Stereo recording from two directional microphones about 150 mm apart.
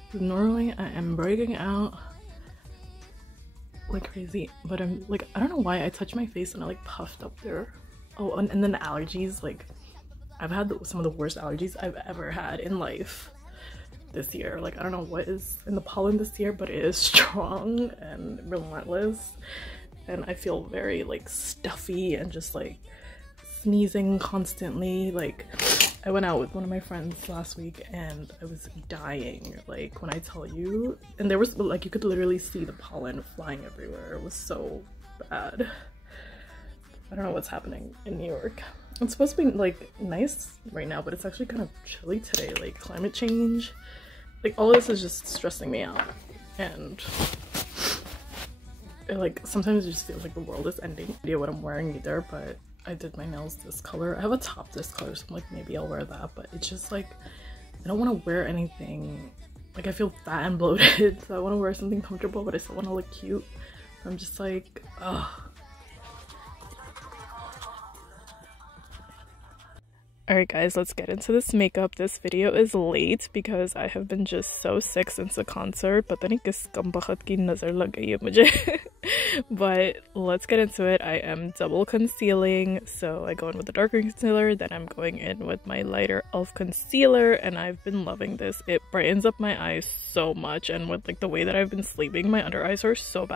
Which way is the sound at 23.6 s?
5° right (ahead or behind).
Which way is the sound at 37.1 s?
Centre (ahead or behind).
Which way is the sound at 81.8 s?
15° left (ahead or behind).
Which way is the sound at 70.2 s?
25° left (ahead or behind).